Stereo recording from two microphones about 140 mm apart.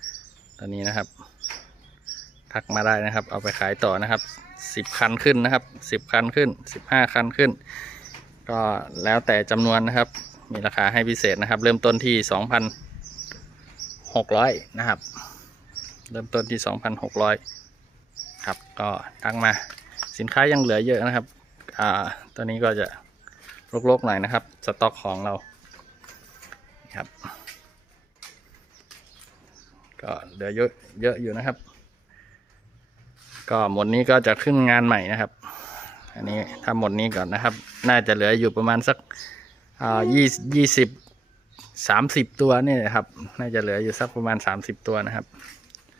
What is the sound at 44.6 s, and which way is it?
Speech, 5° right (ahead or behind).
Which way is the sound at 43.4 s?
15° left (ahead or behind).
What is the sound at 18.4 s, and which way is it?
Speech, 5° left (ahead or behind).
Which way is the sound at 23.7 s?
20° left (ahead or behind).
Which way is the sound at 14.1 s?
30° left (ahead or behind).